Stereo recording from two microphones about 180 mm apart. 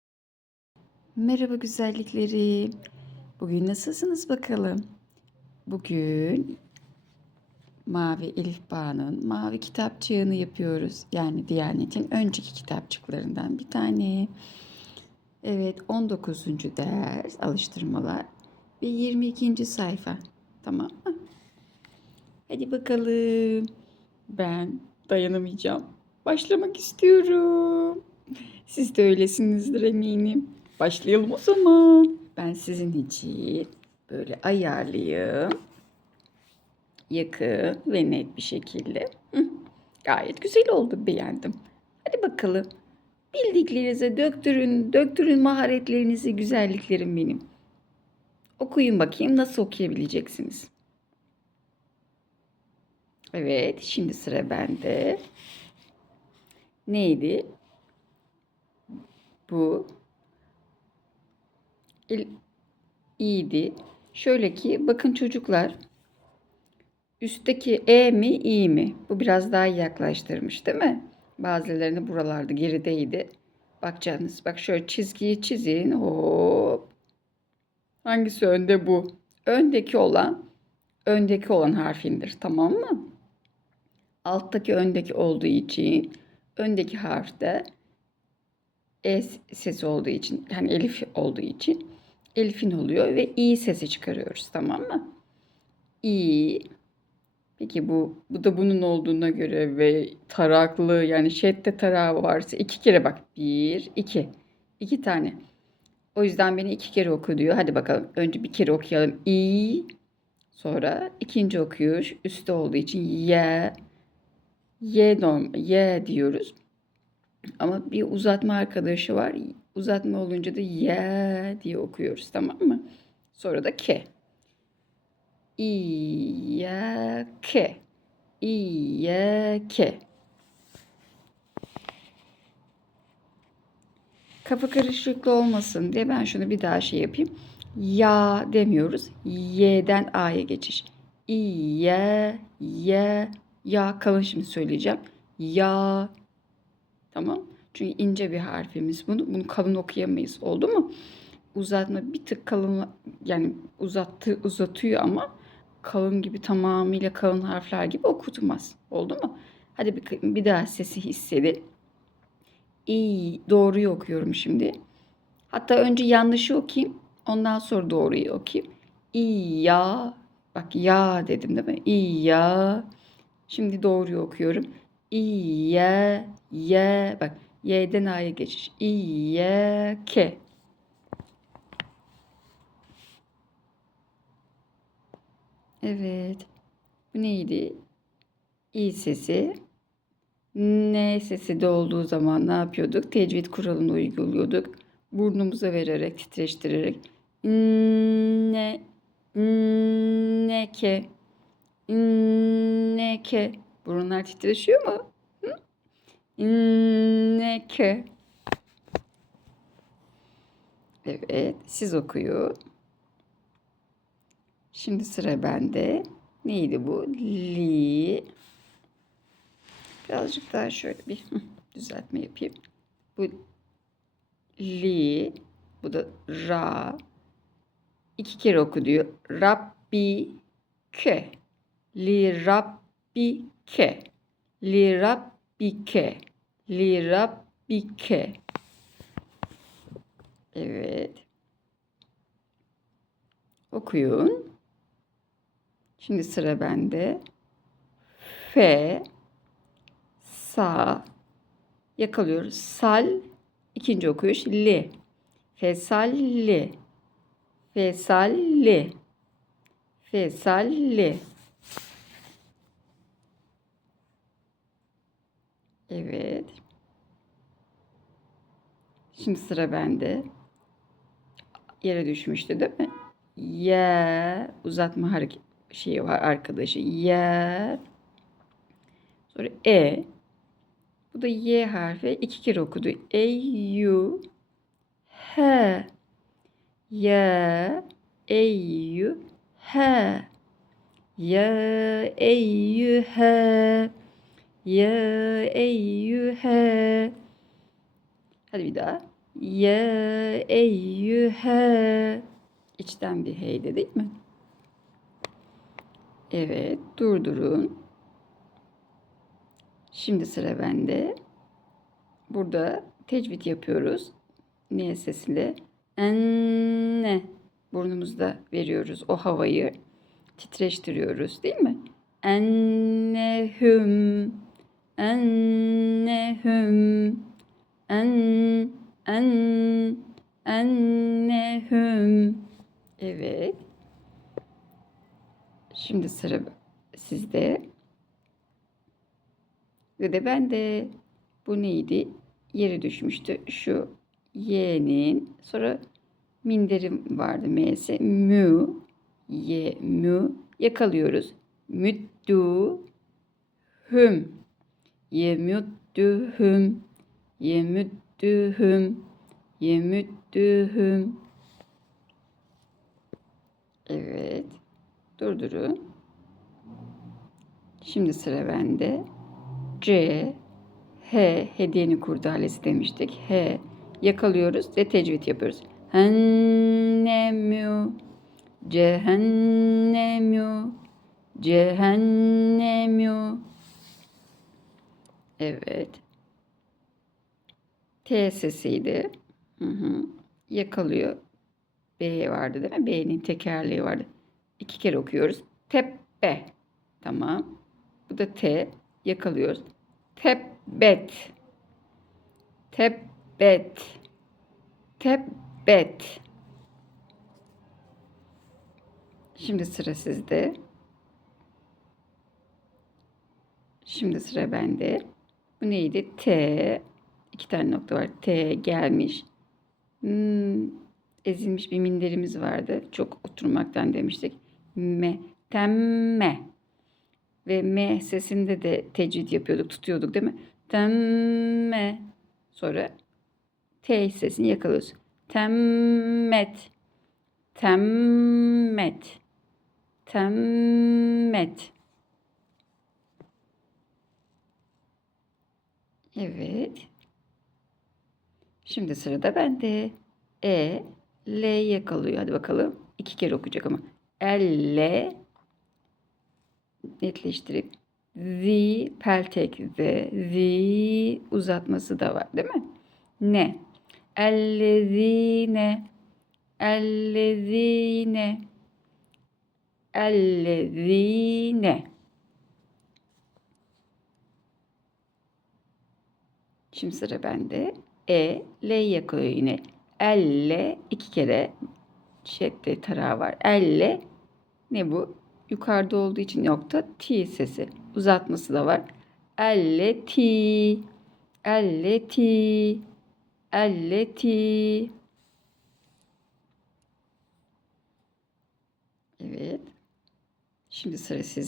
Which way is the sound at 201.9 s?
70° left (ahead or behind).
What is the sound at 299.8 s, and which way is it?
Speech, centre (ahead or behind).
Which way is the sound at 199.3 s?
70° left (ahead or behind).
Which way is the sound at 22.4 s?
5° left (ahead or behind).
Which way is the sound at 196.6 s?
70° left (ahead or behind).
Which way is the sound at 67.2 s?
5° left (ahead or behind).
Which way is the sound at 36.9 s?
5° left (ahead or behind).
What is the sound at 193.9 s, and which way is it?
Music, 75° left (ahead or behind).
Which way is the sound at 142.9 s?
5° left (ahead or behind).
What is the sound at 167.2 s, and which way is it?
Speech, 5° left (ahead or behind).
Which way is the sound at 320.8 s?
75° left (ahead or behind).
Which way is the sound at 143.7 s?
5° left (ahead or behind).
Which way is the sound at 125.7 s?
70° left (ahead or behind).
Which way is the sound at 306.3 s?
70° left (ahead or behind).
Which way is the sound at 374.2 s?
Centre (ahead or behind).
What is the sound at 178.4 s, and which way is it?
Speech, 35° right (ahead or behind).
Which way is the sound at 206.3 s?
65° left (ahead or behind).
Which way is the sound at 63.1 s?
5° left (ahead or behind).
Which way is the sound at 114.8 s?
5° left (ahead or behind).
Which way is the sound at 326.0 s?
75° left (ahead or behind).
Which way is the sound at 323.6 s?
75° left (ahead or behind).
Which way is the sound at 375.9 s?
Centre (ahead or behind).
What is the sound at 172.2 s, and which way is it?
Speech, 5° left (ahead or behind).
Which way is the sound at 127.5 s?
70° left (ahead or behind).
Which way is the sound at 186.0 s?
65° left (ahead or behind).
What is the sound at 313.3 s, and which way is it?
Speech, 75° left (ahead or behind).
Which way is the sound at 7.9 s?
20° left (ahead or behind).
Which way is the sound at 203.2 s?
5° left (ahead or behind).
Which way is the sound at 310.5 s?
70° left (ahead or behind).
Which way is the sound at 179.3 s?
5° left (ahead or behind).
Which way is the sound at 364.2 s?
25° right (ahead or behind).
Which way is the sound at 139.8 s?
5° left (ahead or behind).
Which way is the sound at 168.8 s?
75° left (ahead or behind).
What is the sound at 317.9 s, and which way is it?
Speech, 75° left (ahead or behind).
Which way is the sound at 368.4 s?
70° left (ahead or behind).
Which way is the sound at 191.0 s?
5° left (ahead or behind).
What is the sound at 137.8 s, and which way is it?
Speech, 5° left (ahead or behind).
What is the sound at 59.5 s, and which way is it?
Speech, 5° left (ahead or behind).